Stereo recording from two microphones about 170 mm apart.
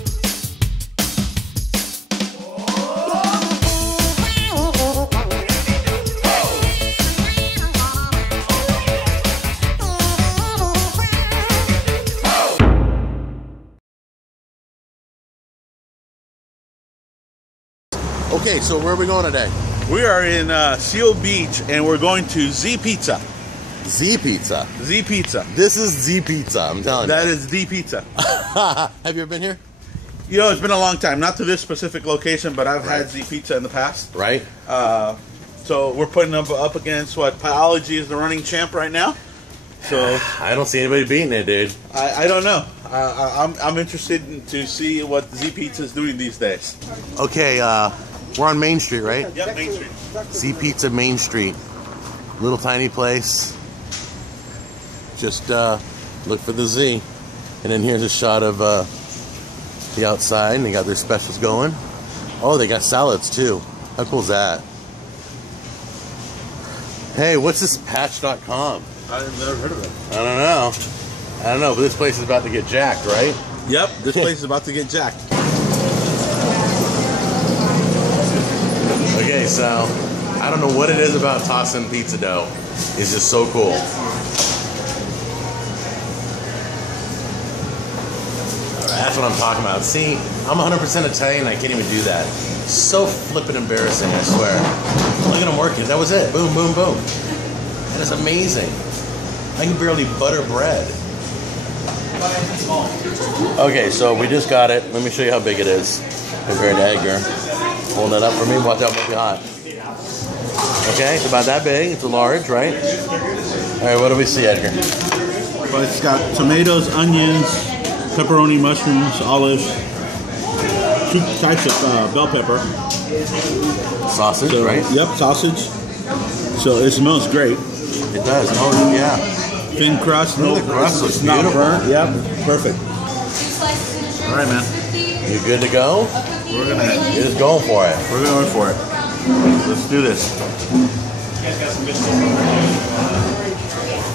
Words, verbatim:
Okay, so where are we going today? We are in uh, Seal Beach, and we're going to Z Pizza. Z Pizza? Z Pizza. This is Z Pizza, I'm telling you. That is the pizza. Have you ever been here? You know, it's been a long time. Not to this specific location, but I've right. had Z Pizza in the past. Right. Uh, so we're putting them up against what? Pieology is the running champ right now. So I don't see anybody beating it, dude. I, I don't know. Uh, I'm, I'm interested in, to see what Z Pizza is doing these days. Okay, uh... we're on Main Street, right? Yep, Main Street. Z Pizza Main Street. Little tiny place. Just uh, look for the Z. And then here's a shot of uh, the outside. And they got their specials going. Oh, they got salads too. How cool is that? Hey, what's this patch dot com? I've never heard of it. I don't know. I don't know, but this place is about to get jacked, right? Yep, this place is about to get jacked. Okay, so I don't know what it is about tossing pizza dough. It's just so cool. That's what I'm talking about. See, I'm one hundred percent Italian. I can't even do that. So flippin' embarrassing, I swear. Look at them working. That was it. Boom, boom, boom. That is amazing. I can barely butter bread. Okay, so we just got it. Let me show you how big it is compared to Edgar. Hold that up for me. Watch out, it might be hot. Okay, it's about that big. It's a large, right? All right, what do we see, Edgar? Well, it's got tomatoes, onions, pepperoni, mushrooms, olives, two types of uh, bell pepper. Sausage, so, right? Yep, sausage. So it smells great. It does. Oh, yeah. Thin crust. No, the crust looks not burnt. Yep, perfect. All right, man. You good to go? We're gonna. You're just going for it. We're going for it. Let's do this. You guys got some good stuff.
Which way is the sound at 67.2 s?
20° right (ahead or behind).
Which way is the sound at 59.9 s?
20° right (ahead or behind).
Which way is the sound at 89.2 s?
20° left (ahead or behind).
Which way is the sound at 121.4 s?
40° right (ahead or behind).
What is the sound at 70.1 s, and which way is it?
Speech, 10° right (ahead or behind).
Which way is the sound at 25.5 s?
20° right (ahead or behind).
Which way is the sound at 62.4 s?
25° right (ahead or behind).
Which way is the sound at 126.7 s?
30° right (ahead or behind).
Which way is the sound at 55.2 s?
25° right (ahead or behind).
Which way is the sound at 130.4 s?
15° right (ahead or behind).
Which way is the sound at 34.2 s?
20° right (ahead or behind).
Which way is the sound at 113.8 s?
15° right (ahead or behind).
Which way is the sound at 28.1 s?
30° right (ahead or behind).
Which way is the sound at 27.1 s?
15° left (ahead or behind).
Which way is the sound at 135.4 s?
20° right (ahead or behind).